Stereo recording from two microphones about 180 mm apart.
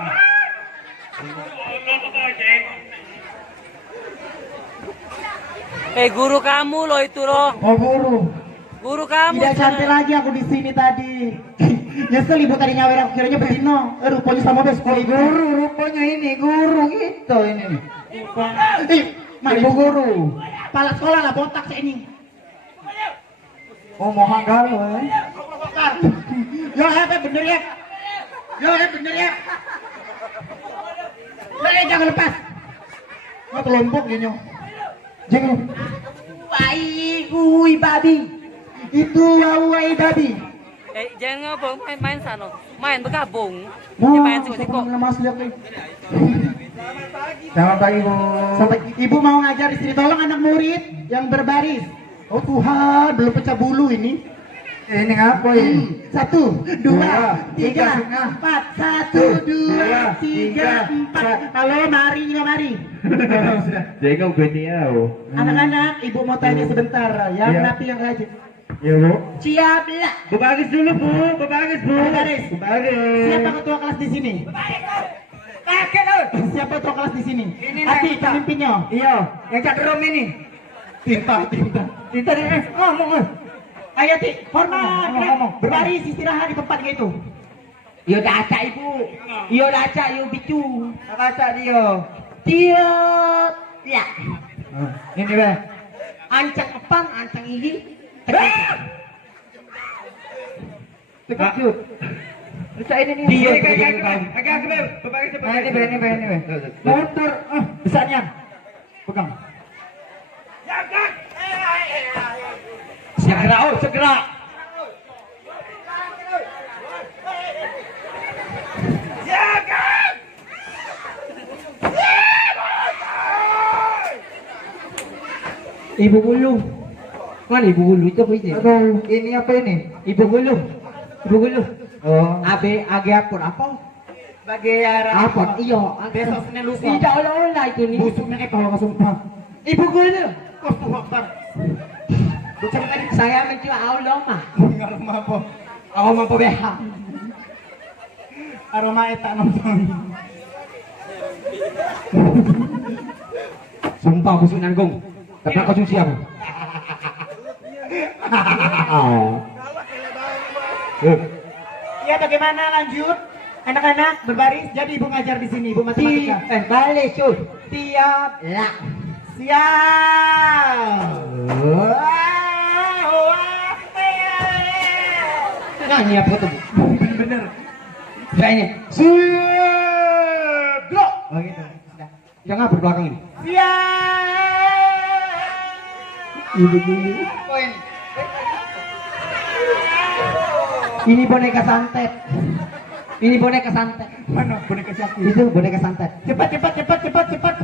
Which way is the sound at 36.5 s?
50° left (ahead or behind).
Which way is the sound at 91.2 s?
40° left (ahead or behind).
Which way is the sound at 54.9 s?
50° left (ahead or behind).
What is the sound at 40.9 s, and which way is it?
A man's voice, 5° left (ahead or behind).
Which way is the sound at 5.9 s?
10° left (ahead or behind).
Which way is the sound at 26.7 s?
50° left (ahead or behind).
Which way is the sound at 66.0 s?
50° left (ahead or behind).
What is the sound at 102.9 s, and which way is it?
A man's voice, 40° left (ahead or behind).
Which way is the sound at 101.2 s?
40° left (ahead or behind).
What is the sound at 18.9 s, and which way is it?
A man's voice, 55° left (ahead or behind).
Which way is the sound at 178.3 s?
50° left (ahead or behind).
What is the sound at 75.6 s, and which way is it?
A man's voice, 40° left (ahead or behind).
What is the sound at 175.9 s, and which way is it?
Music, 45° left (ahead or behind).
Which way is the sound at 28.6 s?
70° left (ahead or behind).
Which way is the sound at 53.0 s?
50° left (ahead or behind).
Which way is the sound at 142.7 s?
50° left (ahead or behind).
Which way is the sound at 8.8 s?
10° left (ahead or behind).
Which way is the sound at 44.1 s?
5° left (ahead or behind).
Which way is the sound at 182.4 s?
50° left (ahead or behind).